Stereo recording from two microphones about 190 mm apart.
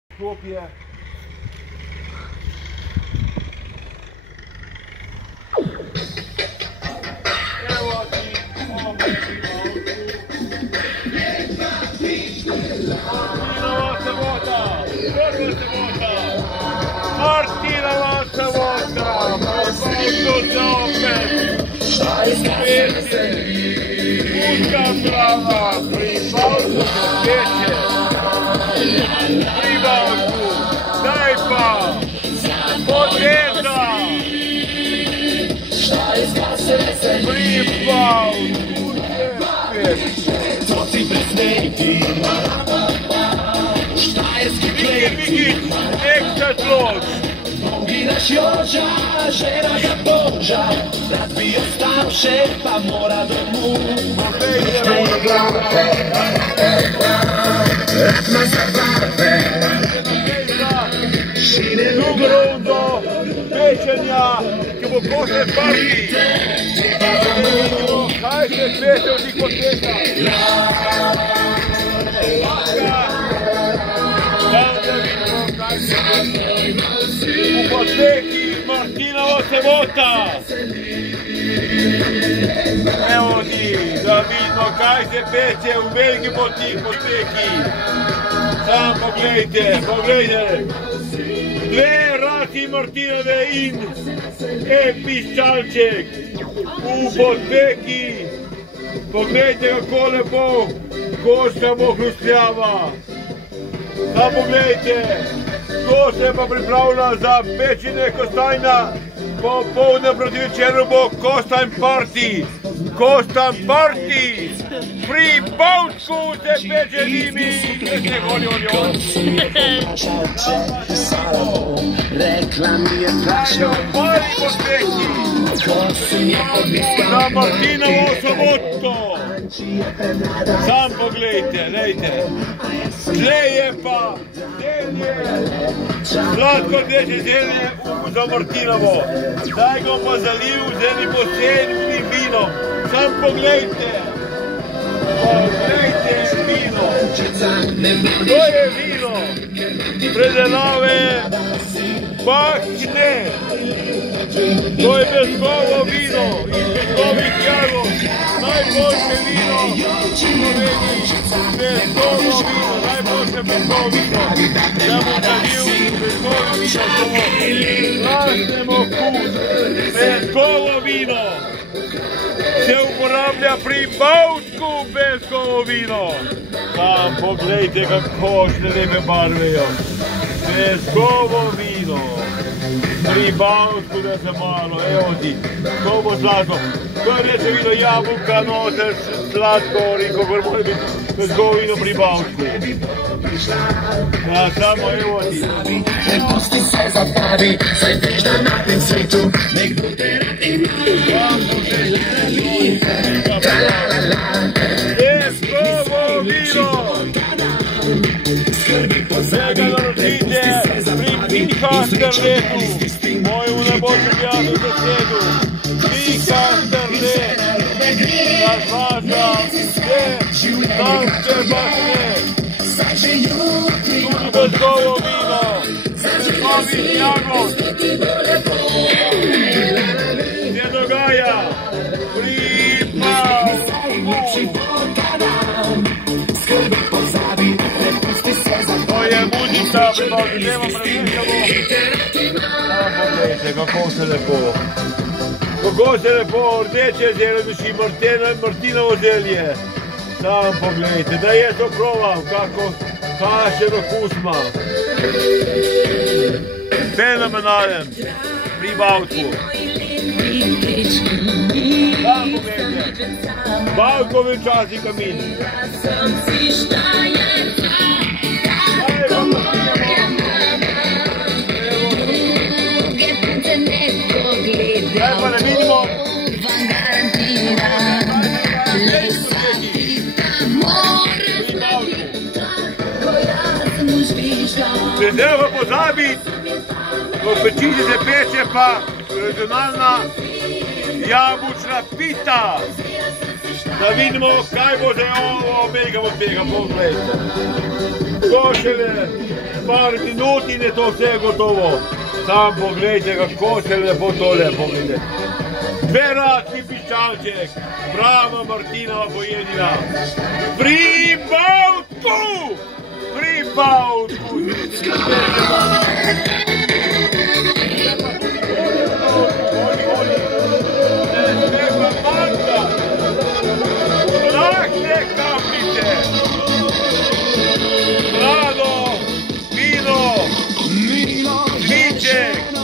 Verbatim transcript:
Chłopie. Martina Łasa Łota, Łódka prawa, pri Bałku, wiecie, pri Bałku, daj pan, podjeżdża, pri Bałku, to ty beznejdi, Wiki, ekstra tloč. Nogi naš joža, žena ga boža, brat bi ostal še, pa mora domu. Šte je glave, ma za barve, šine drugo rundo, pečenja, ki bo košne parki. Kaj se svete od njih poteka? U poteki Martina Łasa Łota. Evo njih, da vidimo kaj se peče u velikim poteki. Sam pogledajte, pogledajte. Dve raki Martinove in epiščalček u poteki. Pogledajte kako lepo koška bo hrustljava. Sam pogledajte. To se pa pripravlja za pečenje kostajna, popoldne proti večeru bo kostajn party, kostajn party, pri Bałčku se peče njimi, ne hodi, hodi, hodi. Mali poteki, za Martina Łasa Łota. Sam pogledajte, lejte, tle je pa zelje, sladko rdeče zelje za Martinovo. Zdaj ga pa zalil z enim posebnim vinom. Sam pogledajte, pogledajte vino. To je vino predelave Bahne. To je bezgovo vino iz bezgovih jagod. Najboljše vino v Sloveniji, bezgovo vino, najboljše bezgovo vino. Da bo zalil bezgovo vino, da bo glasnemo okus, bezgovo vino. Se uporablia pri bałtku bez kołowino. Tam poglejte jak koszne ryby barwią. Bez kołowino. Pri bałtku da se malo, evo ti. Kovo slatko. To je neće vino jabuka, note, slatko, koliko može biti bez kołowino pri bałtku. Ja samo evo ti. Pusti se zabavi, sve težda na tem svetu, nek bude rad imam. Eskovo vino! Svega naročite pri Pihasterletu, moju nebožu pjanu sosedu. Pihasterlet, razvaža sve stavce basne. Tudi bezgovo vino, bez novih jagod. Se dogaja pri to je budica, pribaviti, nema previšamo. Pogledajte kako se lepo. Kako se lepo, rdeče zelje, duši Martinovo zelje. Sam pogledajte, da je to probam, kako kašeno kusma. Fenomenalen pri Bałtku. Sam pogledajte. Bałtkovi časti kamin. Daj pa ne vidimo. Če se ga pozabiti, v pečici se peče pa tradicionalna jabučna pita. Da vidimo kaj bo že ovo Belgam od tega pogledajte. To šele par minut in je to vse gotovo. Sam pogledajte kako se lepo tole pogledajte. Dveratni piščanček, prava Martinova pojedina. Pri Bałtku! Pri Bałtku! Lahne kapljice! Mlado, vino, cviček!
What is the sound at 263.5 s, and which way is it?
Speech, 45° right (ahead or behind).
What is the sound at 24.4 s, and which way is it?
Music, 45° right (ahead or behind).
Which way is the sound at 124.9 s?
55° right (ahead or behind).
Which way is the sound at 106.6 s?
20° right (ahead or behind).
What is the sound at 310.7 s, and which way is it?
Music, 50° right (ahead or behind).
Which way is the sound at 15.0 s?
50° right (ahead or behind).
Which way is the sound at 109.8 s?
Centre (ahead or behind).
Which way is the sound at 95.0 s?
45° right (ahead or behind).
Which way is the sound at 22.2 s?
35° right (ahead or behind).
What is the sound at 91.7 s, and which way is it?
Music, 45° right (ahead or behind).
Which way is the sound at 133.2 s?
55° left (ahead or behind).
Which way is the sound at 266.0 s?
60° right (ahead or behind).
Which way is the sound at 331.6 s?
Centre (ahead or behind).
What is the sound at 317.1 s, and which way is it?
Music, 15° right (ahead or behind).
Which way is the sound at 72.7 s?
15° left (ahead or behind).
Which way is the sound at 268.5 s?
60° right (ahead or behind).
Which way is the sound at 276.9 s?
5° right (ahead or behind).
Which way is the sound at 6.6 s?
10° right (ahead or behind).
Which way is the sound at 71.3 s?
45° left (ahead or behind).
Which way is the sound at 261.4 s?
60° right (ahead or behind).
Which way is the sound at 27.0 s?
25° right (ahead or behind).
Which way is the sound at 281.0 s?
55° right (ahead or behind).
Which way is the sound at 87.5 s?
60° right (ahead or behind).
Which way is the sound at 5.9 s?
55° right (ahead or behind).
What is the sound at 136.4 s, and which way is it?
Speech, 50° left (ahead or behind).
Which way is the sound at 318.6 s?
60° right (ahead or behind).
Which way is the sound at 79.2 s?
30° right (ahead or behind).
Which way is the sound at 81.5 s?
60° right (ahead or behind).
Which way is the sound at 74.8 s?
55° right (ahead or behind).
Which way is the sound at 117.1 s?
40° right (ahead or behind).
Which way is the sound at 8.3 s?
45° left (ahead or behind).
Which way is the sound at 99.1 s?
35° right (ahead or behind).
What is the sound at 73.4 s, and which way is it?
Music, 20° right (ahead or behind).